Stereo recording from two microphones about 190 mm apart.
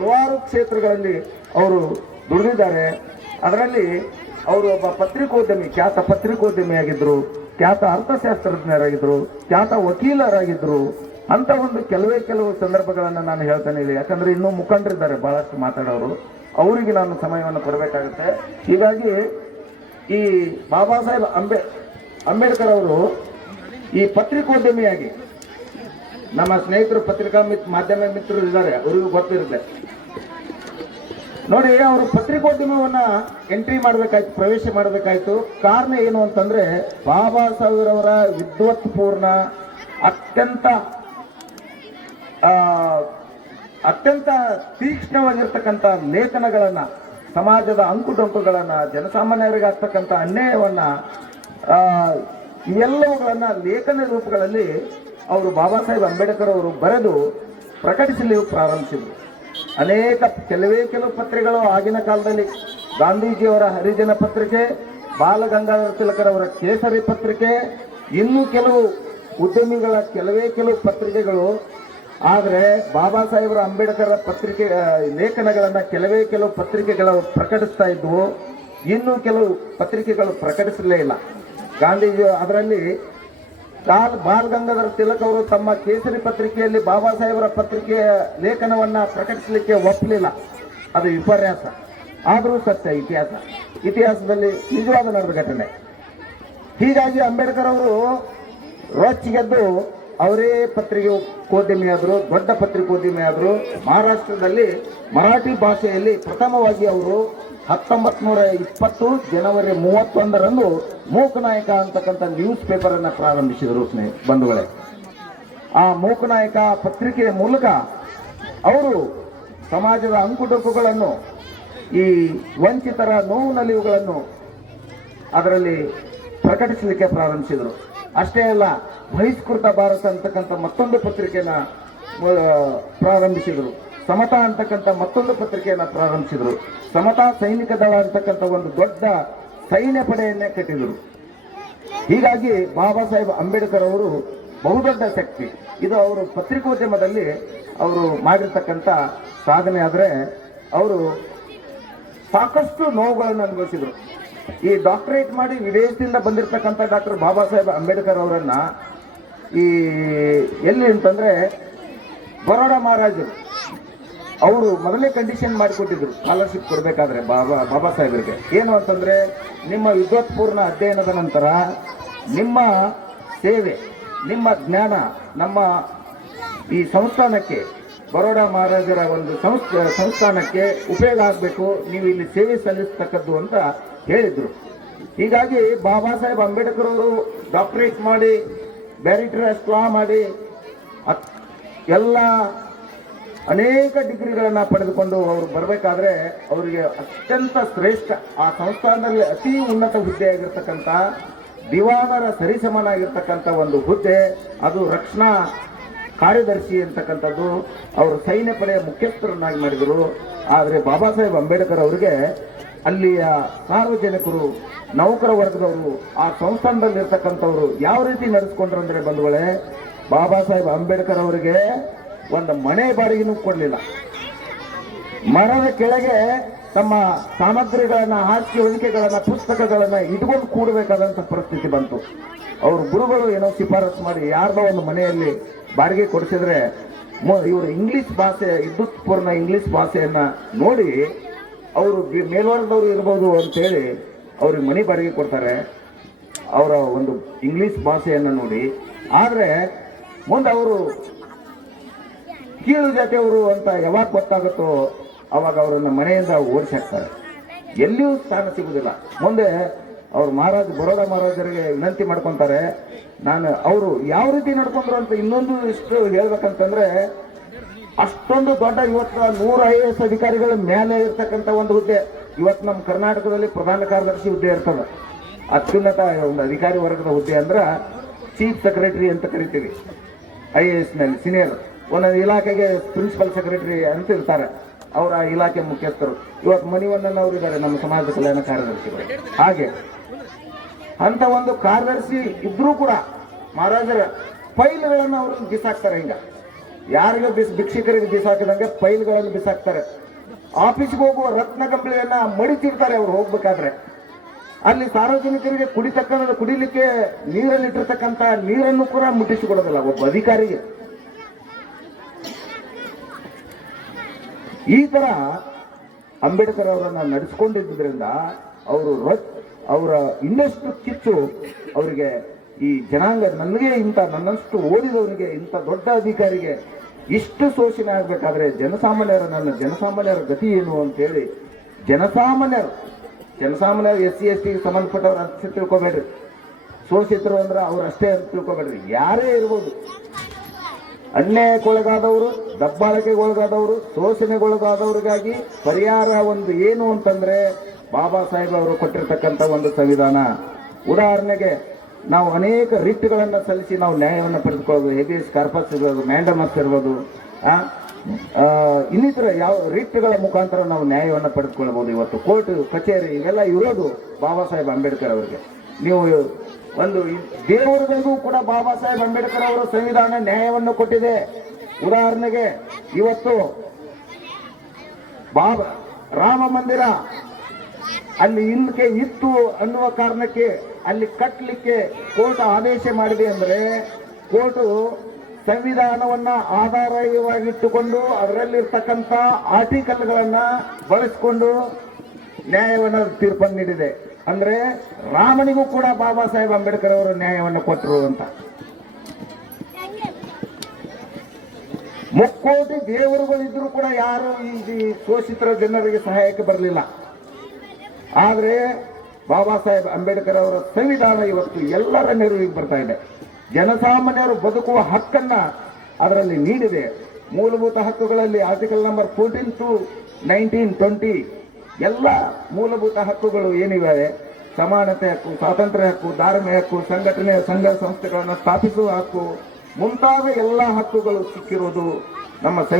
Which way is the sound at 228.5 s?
45° right (ahead or behind).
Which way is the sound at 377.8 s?
40° right (ahead or behind).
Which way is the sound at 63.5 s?
35° right (ahead or behind).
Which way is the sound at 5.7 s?
35° right (ahead or behind).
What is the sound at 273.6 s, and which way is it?
Speech, 35° right (ahead or behind).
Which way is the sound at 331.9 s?
35° right (ahead or behind).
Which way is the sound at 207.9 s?
45° right (ahead or behind).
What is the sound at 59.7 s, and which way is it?
A man's voice, 35° right (ahead or behind).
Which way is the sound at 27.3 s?
35° right (ahead or behind).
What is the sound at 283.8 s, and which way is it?
Speech, 35° right (ahead or behind).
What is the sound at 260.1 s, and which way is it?
A man's voice, 35° right (ahead or behind).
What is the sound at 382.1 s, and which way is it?
A man's voice, 40° right (ahead or behind).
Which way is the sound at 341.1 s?
30° right (ahead or behind).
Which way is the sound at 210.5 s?
50° right (ahead or behind).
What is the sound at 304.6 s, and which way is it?
A man's voice, 40° right (ahead or behind).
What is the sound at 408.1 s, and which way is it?
Speech, 45° right (ahead or behind).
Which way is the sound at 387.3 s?
40° right (ahead or behind).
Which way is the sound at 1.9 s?
45° right (ahead or behind).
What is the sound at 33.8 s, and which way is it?
A man's voice, 30° right (ahead or behind).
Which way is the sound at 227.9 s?
35° right (ahead or behind).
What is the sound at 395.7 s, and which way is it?
Speech, 40° right (ahead or behind).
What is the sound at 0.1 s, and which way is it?
A man's voice, 40° right (ahead or behind).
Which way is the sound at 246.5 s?
35° right (ahead or behind).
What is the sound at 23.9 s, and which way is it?
A man's voice, 35° right (ahead or behind).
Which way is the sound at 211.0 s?
35° right (ahead or behind).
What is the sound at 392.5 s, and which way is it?
Speech, 45° right (ahead or behind).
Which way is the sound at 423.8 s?
40° right (ahead or behind).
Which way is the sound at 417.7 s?
40° right (ahead or behind).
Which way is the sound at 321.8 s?
30° right (ahead or behind).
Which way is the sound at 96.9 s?
40° right (ahead or behind).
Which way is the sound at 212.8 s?
40° right (ahead or behind).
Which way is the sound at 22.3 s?
30° right (ahead or behind).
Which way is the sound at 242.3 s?
40° right (ahead or behind).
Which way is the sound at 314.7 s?
40° right (ahead or behind).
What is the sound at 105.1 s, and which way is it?
A man's voice, 40° right (ahead or behind).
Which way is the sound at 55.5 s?
30° right (ahead or behind).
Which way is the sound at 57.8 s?
35° right (ahead or behind).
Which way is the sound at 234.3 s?
35° right (ahead or behind).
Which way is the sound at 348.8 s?
40° right (ahead or behind).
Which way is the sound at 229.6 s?
35° right (ahead or behind).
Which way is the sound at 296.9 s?
35° right (ahead or behind).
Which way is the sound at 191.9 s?
35° right (ahead or behind).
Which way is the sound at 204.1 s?
45° right (ahead or behind).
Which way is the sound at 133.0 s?
50° right (ahead or behind).